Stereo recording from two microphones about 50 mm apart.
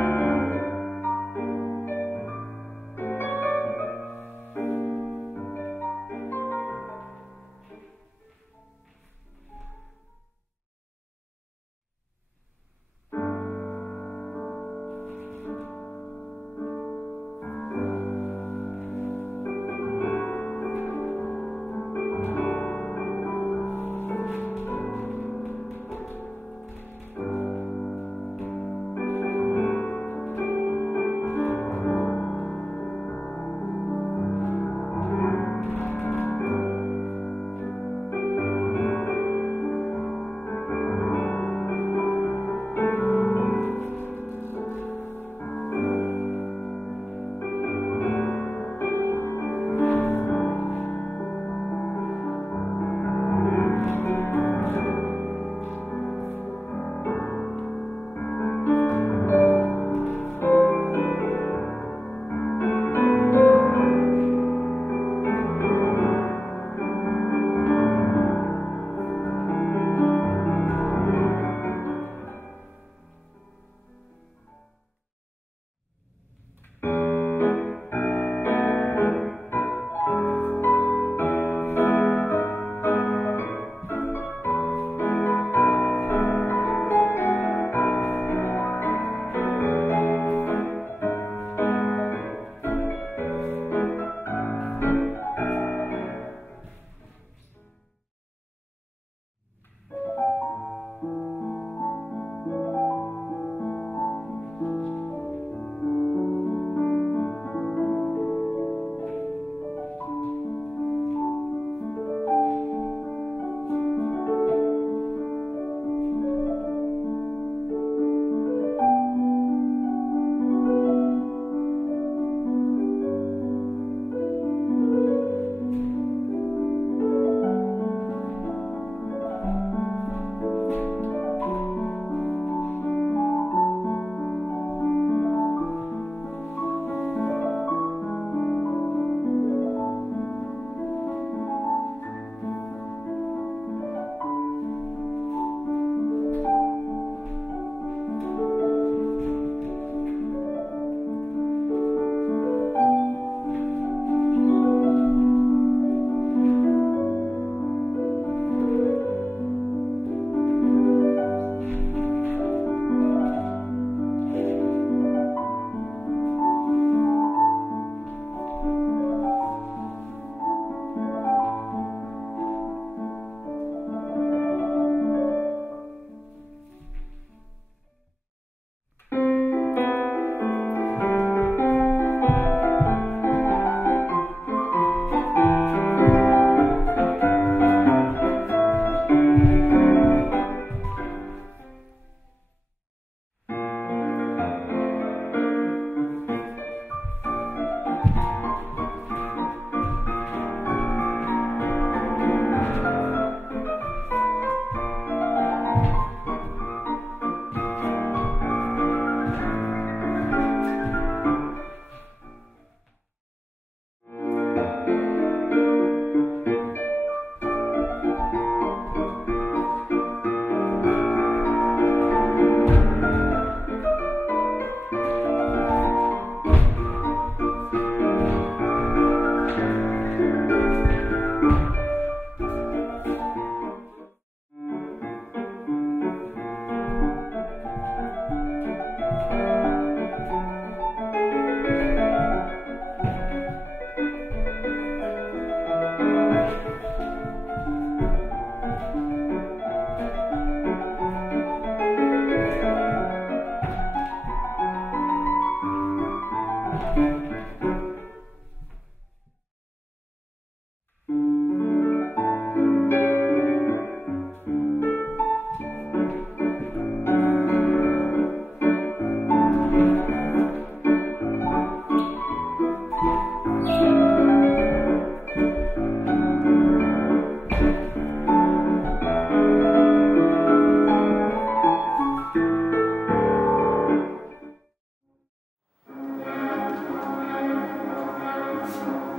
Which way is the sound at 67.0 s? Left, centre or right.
Left.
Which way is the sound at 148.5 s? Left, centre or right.
Left.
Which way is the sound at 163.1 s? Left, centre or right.
Left.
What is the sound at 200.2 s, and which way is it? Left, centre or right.
Music, left.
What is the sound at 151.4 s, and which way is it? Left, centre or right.
Music, centre.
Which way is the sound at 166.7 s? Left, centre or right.
Left.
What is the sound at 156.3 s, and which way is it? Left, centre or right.
Music, left.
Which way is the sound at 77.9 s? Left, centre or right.
Left.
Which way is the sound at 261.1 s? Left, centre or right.
Left.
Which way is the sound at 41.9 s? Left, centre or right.
Left.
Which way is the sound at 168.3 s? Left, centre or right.
Left.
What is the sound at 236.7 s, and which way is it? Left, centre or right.
Music, left.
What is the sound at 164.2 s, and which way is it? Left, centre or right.
Music, left.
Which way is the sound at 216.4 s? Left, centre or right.
Left.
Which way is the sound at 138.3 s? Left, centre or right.
Centre.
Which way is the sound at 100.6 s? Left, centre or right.
Centre.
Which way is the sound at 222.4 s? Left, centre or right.
Left.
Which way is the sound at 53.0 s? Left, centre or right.
Left.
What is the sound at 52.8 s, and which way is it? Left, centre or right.
Music, left.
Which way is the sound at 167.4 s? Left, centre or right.
Centre.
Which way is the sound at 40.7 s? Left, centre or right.
Left.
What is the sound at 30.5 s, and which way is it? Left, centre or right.
Music, right.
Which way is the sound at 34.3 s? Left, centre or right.
Left.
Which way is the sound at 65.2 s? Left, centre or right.
Left.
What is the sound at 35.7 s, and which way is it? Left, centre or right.
Music, left.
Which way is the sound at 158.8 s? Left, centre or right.
Left.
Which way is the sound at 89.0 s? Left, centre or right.
Left.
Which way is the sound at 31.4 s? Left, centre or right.
Left.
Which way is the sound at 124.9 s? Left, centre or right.
Left.